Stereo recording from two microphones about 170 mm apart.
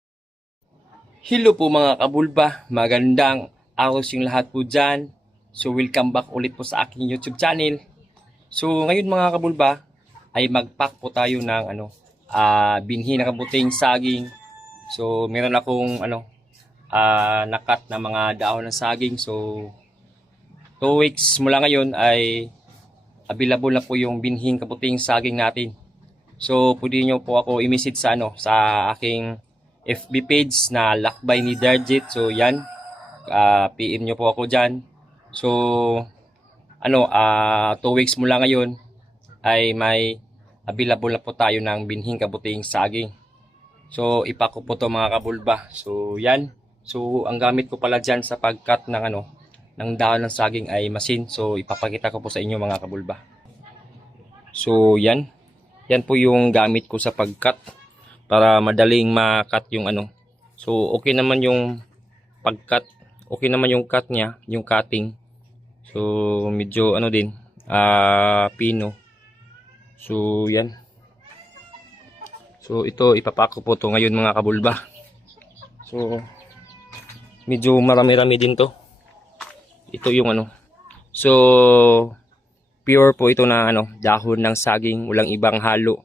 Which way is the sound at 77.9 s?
30° left (ahead or behind).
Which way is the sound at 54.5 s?
5° left (ahead or behind).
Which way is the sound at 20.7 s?
5° left (ahead or behind).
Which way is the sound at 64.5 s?
5° left (ahead or behind).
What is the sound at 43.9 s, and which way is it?
Speech, 5° left (ahead or behind).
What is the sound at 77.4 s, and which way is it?
Speech, 10° left (ahead or behind).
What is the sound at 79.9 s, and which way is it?
Speech, 5° left (ahead or behind).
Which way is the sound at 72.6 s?
20° left (ahead or behind).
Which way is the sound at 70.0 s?
10° left (ahead or behind).